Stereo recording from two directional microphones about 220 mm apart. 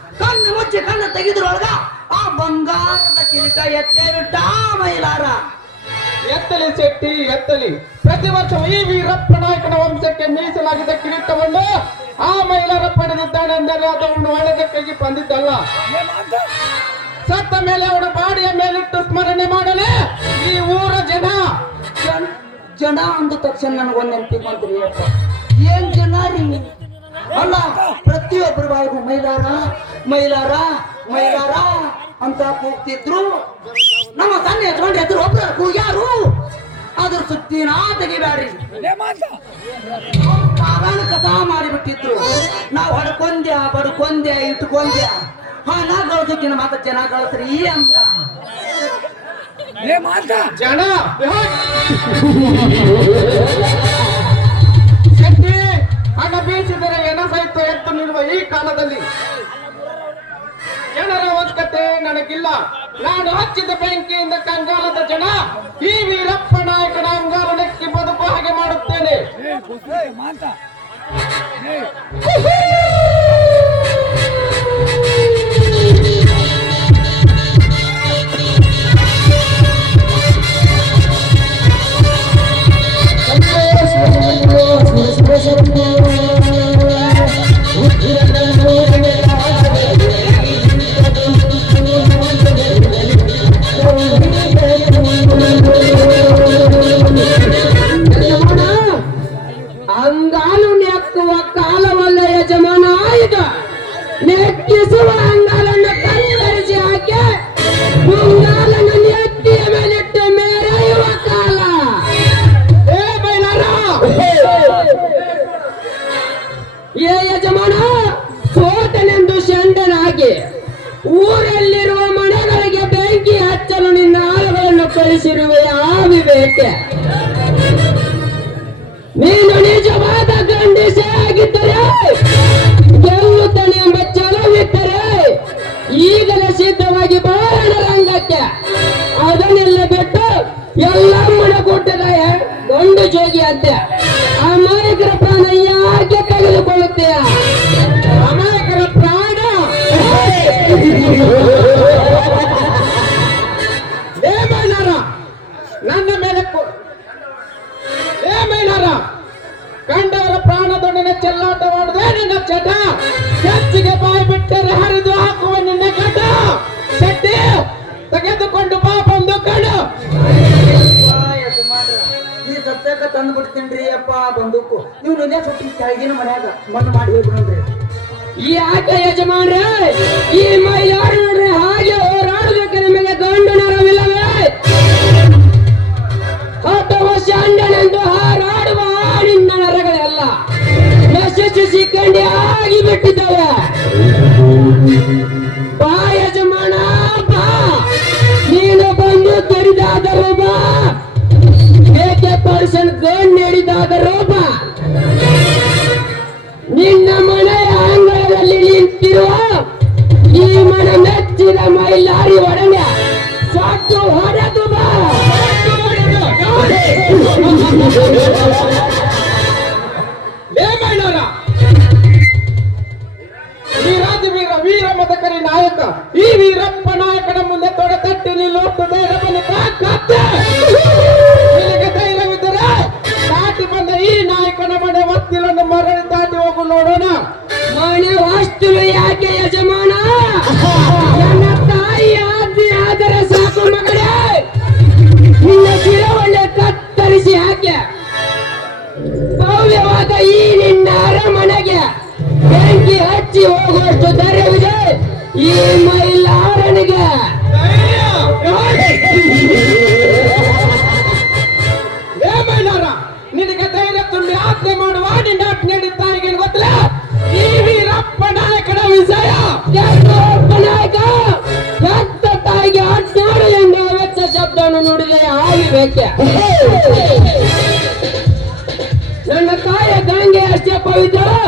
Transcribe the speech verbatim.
ಕಣ್ಣು ಮುಚ್ಚಿ ಕಣ್ಣು ತೆಗೆದ್ರೊಳಗ ಆ ಬಂಗಾರದ ಕಿರೀಟ ಎತ್ತೇ ಬಿಟ್ಟ ಮೈಲಾರ. ಎತ್ತಲಿ ಶೆಟ್ಟಿ ಎತ್ತಲಿ. ಪ್ರತಿ ವರ್ಷ ಈ ವೀರಪ್ಪ ನಾಯಕನ ವಂಶಕ್ಕೆ ಮೀಸಲಾಗಿದ್ದ ಕಿರೀಟವನ್ನು ಆ ಮೈಲಾರ ಪಡೆದಿದ್ದಾನೆ ಅಂದರೆ ಅದನ್ನು ಒಳ್ಳೆದಕ್ಕಾಗಿ ಬಂದಿದ್ದಲ್ಲ. ಸತ್ತ ಮೇಲೆ ಅವನ ಬಾಡಿಯ ಮೇಲಿಟ್ಟು ಸ್ಮರಣೆ ಮಾಡಲೇ ಈ ಊರ ಜನ ಜನ ಅಂದ ತಕ್ಷಣ ನನಗೊಂದು ನೆನಪಿಗೆ ಬಂತ್ರಿ. ಏನ್ ಜನ ರೀ ಅಲ್ಲ, ಪ್ರತಿಯೊಬ್ಬರ ಬಾಯಿಗೂ ಮೈಲಾರ ಮೈಲಾರ ಮೈಲಾರ ಅಂತ ಕೂಗ್ತಿದ್ರು. ನಮ್ಮ ಸಣ್ಣ ಎತ್ಕೊಂಡು ಎದ್ರು ಒಬ್ರು ಕೂಗ್ಯಾರು. ಅದ್ರ ಸುತ್ತಿನ ತೆಗಿಬ್ಯಾಡ್ರಿ, ಕಾರಣ ಕಸ ಮಾಡಿಬಿಟ್ಟಿದ್ರು. ನಾವು ಹಡ್ಕೊಂದ್ಯ ಬಡ್ಕೊಂದ್ಯ ಇಟ್ಕೊಂದ್ಯ ಹಣ ಗಳಿಸೋಕಿನ ಮಾತ ಜನ ಗಳಿಸ್ರಿ ಅಂತ ಜನ. ಶಕ್ತಿ ಹಣ ಬೀಸಿದರೆ ಎನ ಸಹಿತ ಎತ್ತು ನಿಲ್ಲುವ ಈ ಕಾಲದಲ್ಲಿ ಜನರ ಅವಶ್ಯಕತೆ ನನಗಿಲ್ಲ. ನಾನು ಹಚ್ಚಿದ ಬೆಂಕಿಯಿಂದ ಕಂಗಾಲದ ಜನ ಈ ವೀರಪ್ಪ ನಾಯಕನ ಅಂಗಾಲಕ್ಕೆ ಬದುಕು ಹಾಗೆ ಮಾಡುತ್ತೇನೆ. ಅಂಗಾಲು ನೆಕ್ಕುವ ಕಾಲವಲ್ಲ ಯಜಮಾನ, ಇದು ನೆಕ್ಕಿಸುವ ಅಂಗಾಲನ್ನು ಕತ್ತರಿಸಿ ಹಾಕಿ ಬಂಗಾಲನ್ನು ನೆತ್ತಿಯ ಮೇಲಿಟ್ಟು ಮೇರೆಯುವ ಕಾಲ. ಏ ಬೈಲಾರ, ಏ ಯಜಮಾನ, ಸೋಟನೆಂದು ಶಂಡನಾಗಿ ಊರಲ್ಲಿರುವ ಮನೆಗಳಿಗೆ ಬೆಂಕಿ ಹಚ್ಚಲು ನಿನ್ನ ಆಳುಗಳನ್ನು ಕಳಿಸಿರುವ ಯಾವ ವಿವೇಕ? ನೀನು ನಿಜವಾದ ಗಂಡಸೇ ಆಗಿದ್ದರೆ, ಗೆಲ್ಲುತ್ತಾನೆ ಎಂಬ ಛಲವಿದ್ದರೆ ಈಗಲೇ ಸಿದ್ಧವಾಗಿ ಬಾರಣ ರಂಗಕ್ಕೆ. ಅದನ್ನೆಲ್ಲ ಬಿಟ್ಟು ಎಲ್ಲಮ್ಮನ ಗುಡ್ಡದ ಗಂಡು ಜೋಗಿ ಅಂತೆ ಅಮಾಯಕರ ಪ್ರಾಣ ಯಾಕೆ ತೆಗೆದುಕೊಳ್ಳುತ್ತೀಯ? ಅಮಾಯಕರ ಪ್ರಾಣ ಏ ಮೈಲಾರ, ನನ್ನ ಮೇಲೆ ಏ ಮೈಲಾರ, ಕಂಡವರ ಪ್ರಾಣದೊಡನೆ ಚೆಲ್ಲಾಟವಾಡದೆ ನಿನ್ನ ಚಟ. ಹೆಚ್ಚಿಗೆ ಬಾಯಿ ಬಿಟ್ಟರೆ ಹರಿದು ಹಾಕುವ ನಿನ್ನ ಕಟ. ಶೆಟ್ಟಿ ತೆಗೆದುಕೊಂಡು ಬಾ ಬಂದು ಕಡು. ಈ ಸತ್ಯಕ್ಕೆ ತಂದು ಬಿಡ್ತೀನ್ರಿ ಅಪ್ಪ ಬಂದೂಕು. ನೀವು ನಿನ್ನೆ ಸುಟ್ಟಿ ಕೆಳಗಿನ ಮನ್ಯಾಗ ಮಣ್ಣು ಮಾಡಿ ಹೋಗ್ಬಿಡ್ರಿ. ಯಾಕೆ ಯಜಮಾನ್ರೆ ಈ ಮೈಲಾರ ನೋಡ್ರಿ ಹಾಗೆ ಹೋರಾಡೋದಕ್ಕೆ ನಿಮಗೆ ಗಂಡು ನರವಿಲ್ಲವೇ? ಅಥವಾ ಶಾಂಡನೆಂದು ಹಾರಾಡುವ ಹಾಡಿನ ನರಗಳೆಲ್ಲ ನಶಿಸಿ ಸಿಕ್ಕಂಡಿ ಆಗಿ ಬಿಟ್ಟಿದ್ದಾವೆ. ಬಾ ಯಜಮಾನ ಬಾ, ನೀನು ಬಂದು ತೆರೆದಾದರೂ ಬಾ, ಏಕೆ ಪರ್ಸನ್ ಗಂಡು ಹಿಡಿದಾದರೂ ಬಾ. ನಿನ್ನ ಮನೆಯ ಅಂಗಳದಲ್ಲಿ ನಿಂತಿರುವ ಈ ಮನ ಮೆಚ್ಚಿದ ಮೈಲಾರಿ ಒಡನೆ ಸಾಕು ಹೊಡೆದು ಬಾ. ವೀರಾದಿವೀರ ವೀರ ಮದಕರಿ ನಾಯಕ ಈ ವೀರಪ್ಪ ನಾಯಕನ ಮುಂದೆ ತೊಡೆ ತಟ್ಟಿ ನಿಲ್ಲೊಟ್ಟು ಧೈರ್ಯವಿದ್ದರೆ ದಾಟಿ ಬಂದ ಈ ನಾಯಕನ ಮನೆ ವಸ್ತಿಲನ್ನು ಮರಳಿ ದಾಟಿ ಹೋಗು ನೋಡೋಣ. ಮನೆ ವಸ್ತುಲು ಯಾಕೆ ಯಜಮಾನ? ನನ್ನ ತಾಯಿ ಆಜ್ಞೆ ಆದರೆ ಸಾಕು ಮಗಳೇ. ನಿನ್ನ ಶಿರವನ್ನೇ ಕತ್ತರಿಸಿ ಹಾಕಿ ಭವ್ಯವಾದ ಈ ನಿನ್ನ ಅರಮನೆಗೆ ಬೆಂಕಿ ಹಚ್ಚಿ ಹೋಗುವಷ್ಟು ಧೈರ್ಯವಿದೆ ಈ ಮೈಲಾರನಿಗೆ. ಏ ಮೈಲಾರ, ನಿನಗೆ ಧೈರ್ಯ ತುಂಬಿ ಆಜ್ಞೆ ಮಾಡುವ ನಿನ್ನ ನೀಡಿದ್ದಾರಿಗೆ ಗೊತ್ತಿಲ್ಲ ಈ ವೀರಪ್ಪ ನಾಯಕನ ವಿಷಯ. ವೀರಪ್ಪ ನಾಯಕ ಎತ್ತ ತಾಯಿಗೆ ಹತ್ತಾರು ಎಂಬ ವೆಚ್ಚ ಶಬ್ದವನ್ನು ನುಡಿದೆ ಆಗಿಬೇಕೆ. ನನ್ನ ತಾಯಿಯ ಗಂಗೆ ಅಷ್ಟೇ ಪವಿತ್ರ.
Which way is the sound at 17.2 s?
25° left (ahead or behind).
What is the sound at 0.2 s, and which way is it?
Speech, 30° left (ahead or behind).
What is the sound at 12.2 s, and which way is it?
Speech, 25° left (ahead or behind).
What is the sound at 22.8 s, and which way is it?
Speech, 25° left (ahead or behind).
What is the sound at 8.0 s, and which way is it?
Speech, 30° left (ahead or behind).